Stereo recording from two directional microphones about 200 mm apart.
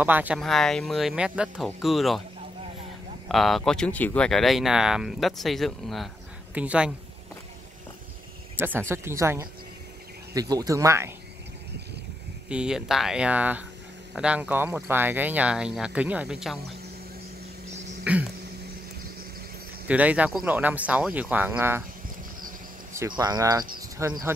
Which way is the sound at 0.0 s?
10° right (ahead or behind).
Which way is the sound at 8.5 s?
10° right (ahead or behind).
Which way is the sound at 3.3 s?
Centre (ahead or behind).